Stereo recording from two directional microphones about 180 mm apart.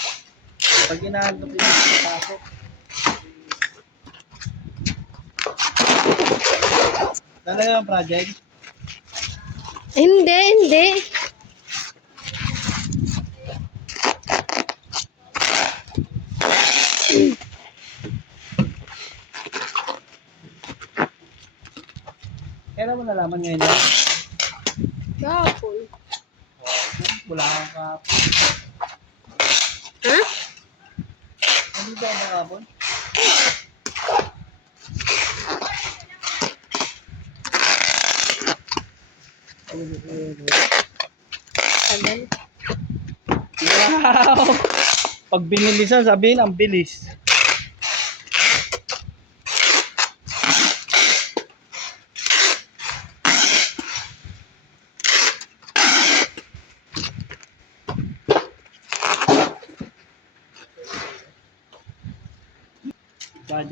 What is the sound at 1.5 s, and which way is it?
Speech, 10° right (ahead or behind).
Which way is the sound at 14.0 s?
5° right (ahead or behind).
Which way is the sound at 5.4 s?
5° right (ahead or behind).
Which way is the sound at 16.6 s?
20° right (ahead or behind).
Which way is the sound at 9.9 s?
40° left (ahead or behind).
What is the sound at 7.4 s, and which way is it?
Speech, 65° right (ahead or behind).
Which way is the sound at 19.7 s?
25° right (ahead or behind).